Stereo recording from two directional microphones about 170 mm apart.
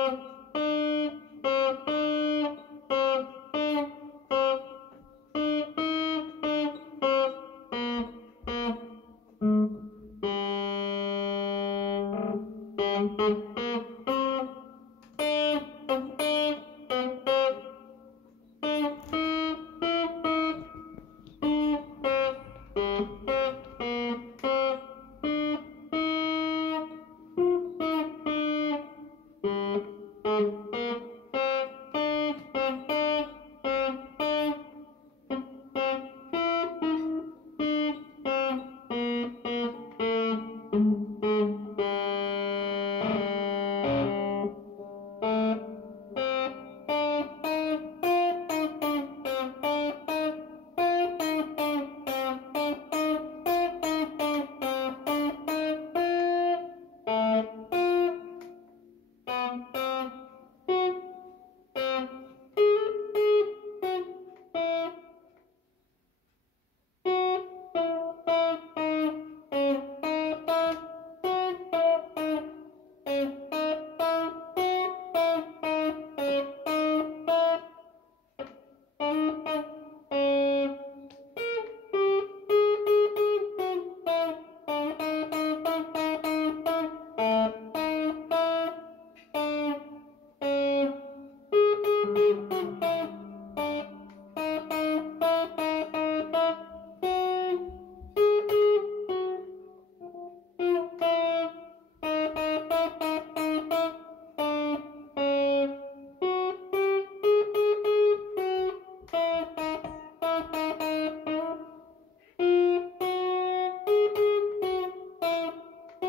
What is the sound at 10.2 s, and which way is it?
Music, 25° left (ahead or behind).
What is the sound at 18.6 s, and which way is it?
Music, 25° left (ahead or behind).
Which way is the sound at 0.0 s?
25° left (ahead or behind).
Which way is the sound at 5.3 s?
25° left (ahead or behind).